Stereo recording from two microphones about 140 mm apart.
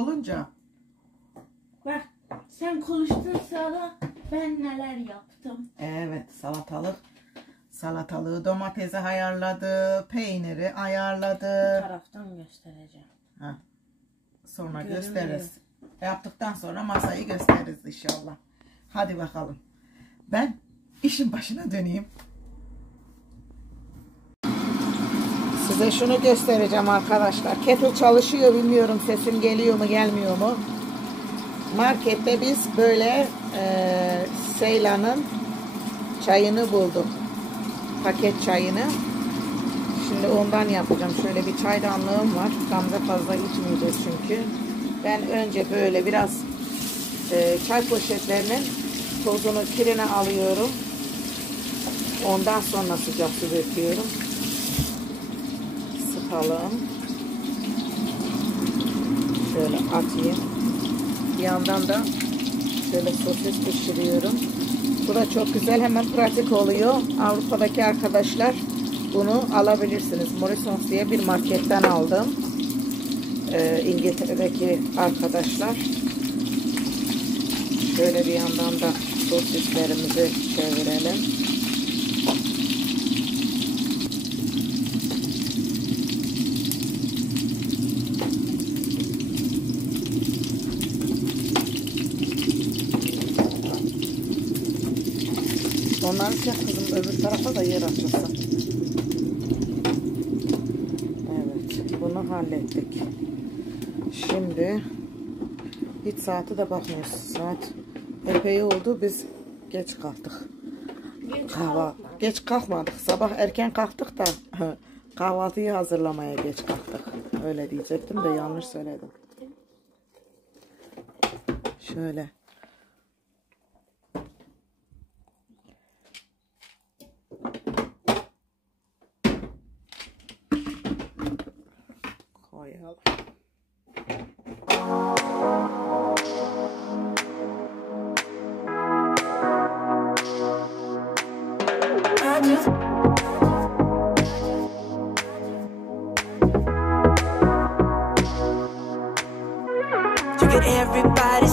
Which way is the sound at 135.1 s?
5° right (ahead or behind).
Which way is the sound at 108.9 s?
20° right (ahead or behind).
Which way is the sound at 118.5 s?
Centre (ahead or behind).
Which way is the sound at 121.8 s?
10° right (ahead or behind).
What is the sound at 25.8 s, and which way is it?
Speech, 10° right (ahead or behind).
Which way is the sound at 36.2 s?
Centre (ahead or behind).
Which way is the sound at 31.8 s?
5° right (ahead or behind).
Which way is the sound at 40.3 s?
5° right (ahead or behind).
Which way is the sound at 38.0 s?
10° right (ahead or behind).